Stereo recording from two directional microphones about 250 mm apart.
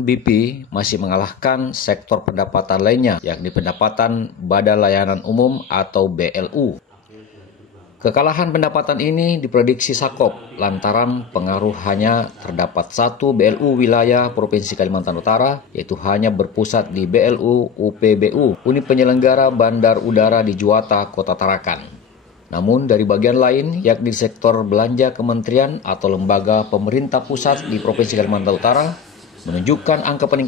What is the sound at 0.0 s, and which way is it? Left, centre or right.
A man's voice, left.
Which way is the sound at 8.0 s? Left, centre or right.
Left.